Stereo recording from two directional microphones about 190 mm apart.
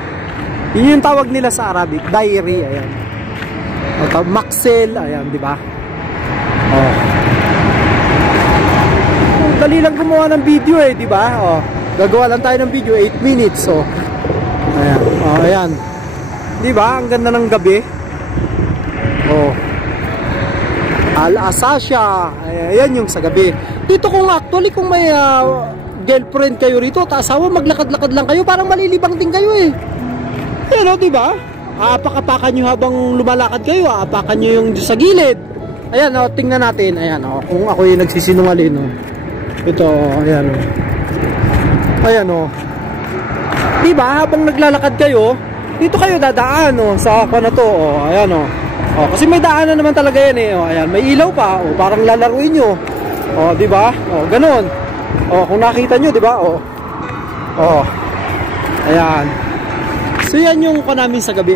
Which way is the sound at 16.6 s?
15° right (ahead or behind).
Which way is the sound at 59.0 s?
5° right (ahead or behind).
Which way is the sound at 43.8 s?
10° right (ahead or behind).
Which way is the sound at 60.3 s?
25° right (ahead or behind).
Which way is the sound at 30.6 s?
40° right (ahead or behind).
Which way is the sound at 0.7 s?
10° right (ahead or behind).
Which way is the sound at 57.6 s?
15° right (ahead or behind).